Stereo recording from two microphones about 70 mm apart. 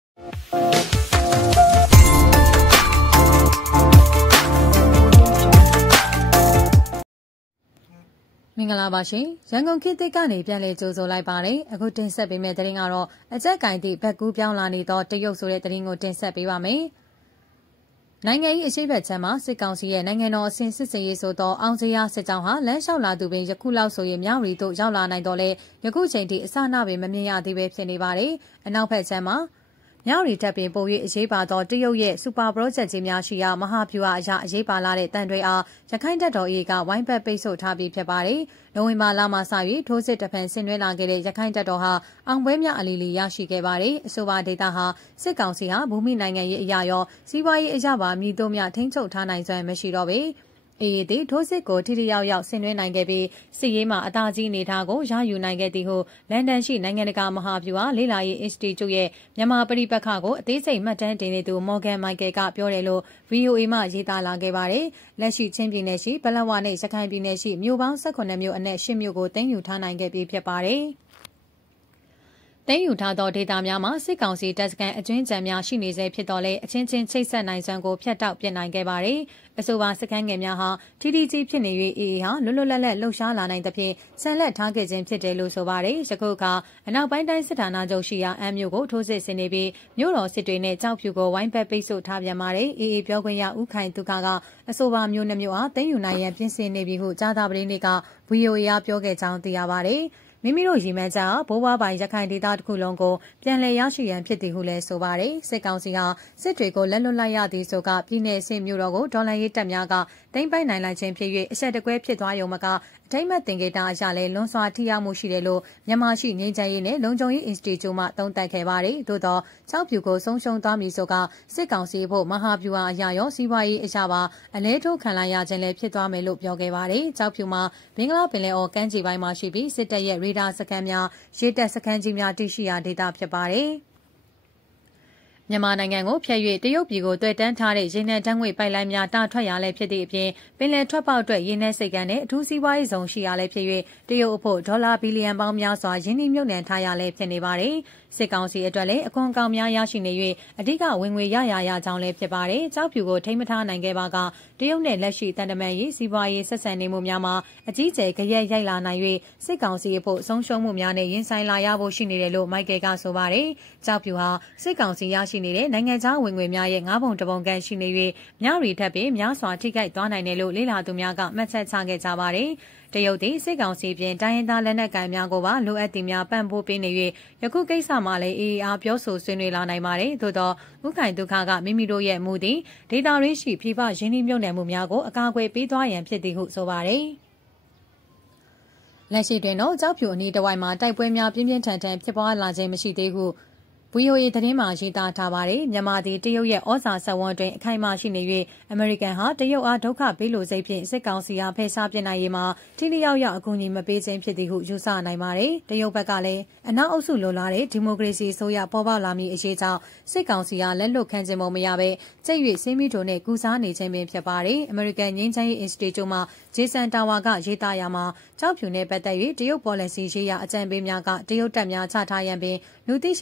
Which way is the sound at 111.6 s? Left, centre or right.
Left.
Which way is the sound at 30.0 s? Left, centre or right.
Left.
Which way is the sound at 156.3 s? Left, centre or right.
Left.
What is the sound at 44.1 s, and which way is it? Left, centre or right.
A woman's voice, left.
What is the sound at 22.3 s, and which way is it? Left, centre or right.
A woman's voice, left.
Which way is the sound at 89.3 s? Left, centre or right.
Left.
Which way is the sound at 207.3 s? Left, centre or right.
Left.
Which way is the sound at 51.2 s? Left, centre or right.
Left.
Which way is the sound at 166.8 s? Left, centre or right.
Left.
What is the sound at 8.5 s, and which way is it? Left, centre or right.
A woman's voice, left.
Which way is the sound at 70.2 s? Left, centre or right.
Left.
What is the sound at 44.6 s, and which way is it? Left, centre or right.
A woman's voice, left.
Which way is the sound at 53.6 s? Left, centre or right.
Left.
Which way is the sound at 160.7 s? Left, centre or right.
Left.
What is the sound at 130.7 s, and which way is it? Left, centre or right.
A woman's voice, left.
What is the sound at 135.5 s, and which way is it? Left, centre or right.
Speech, centre.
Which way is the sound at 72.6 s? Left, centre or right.
Centre.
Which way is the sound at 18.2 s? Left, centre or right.
Left.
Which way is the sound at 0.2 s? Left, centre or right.
Centre.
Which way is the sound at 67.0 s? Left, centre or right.
Left.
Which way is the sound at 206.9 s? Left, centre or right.
Left.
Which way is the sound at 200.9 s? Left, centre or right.
Left.